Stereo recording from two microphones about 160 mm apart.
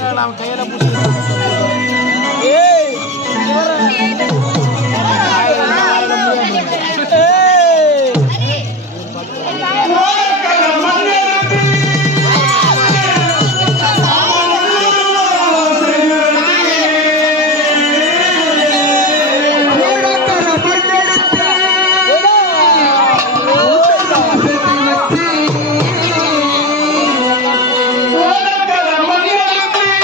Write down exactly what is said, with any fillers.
நான் கையில புடிச்சு ஏய்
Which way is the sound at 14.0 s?
20° right (ahead or behind).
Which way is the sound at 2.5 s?
90° left.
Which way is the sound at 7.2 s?
90° left.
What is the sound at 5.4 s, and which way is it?
Music, 50° left (ahead or behind).